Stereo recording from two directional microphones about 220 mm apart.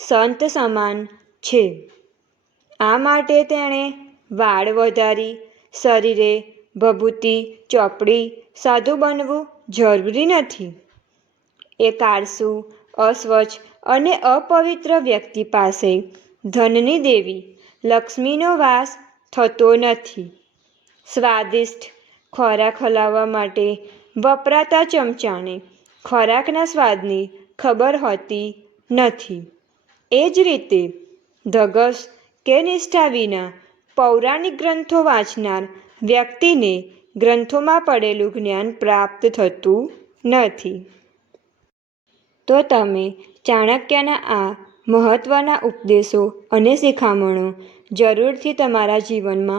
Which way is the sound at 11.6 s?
25° right (ahead or behind).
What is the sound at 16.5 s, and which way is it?
A woman's voice, 20° right (ahead or behind).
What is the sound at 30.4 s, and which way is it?
A woman's voice, 25° right (ahead or behind).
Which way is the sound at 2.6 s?
25° right (ahead or behind).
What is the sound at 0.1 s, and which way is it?
A woman's voice, 25° right (ahead or behind).